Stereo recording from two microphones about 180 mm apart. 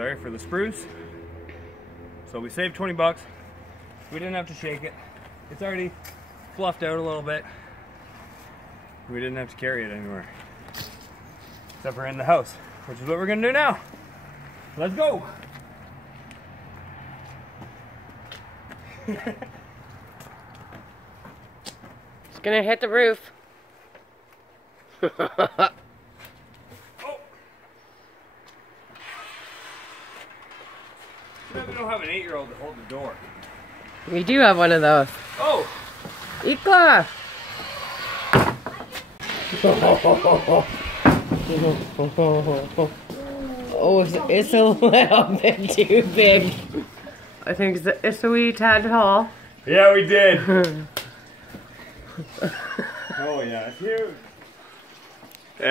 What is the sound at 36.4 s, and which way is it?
Speech, 20° left (ahead or behind).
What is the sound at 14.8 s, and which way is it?
A man's voice, 10° right (ahead or behind).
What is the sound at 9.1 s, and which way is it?
Speech, 10° left (ahead or behind).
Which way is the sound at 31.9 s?
Centre (ahead or behind).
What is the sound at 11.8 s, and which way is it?
Speech, 5° right (ahead or behind).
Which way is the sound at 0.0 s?
Centre (ahead or behind).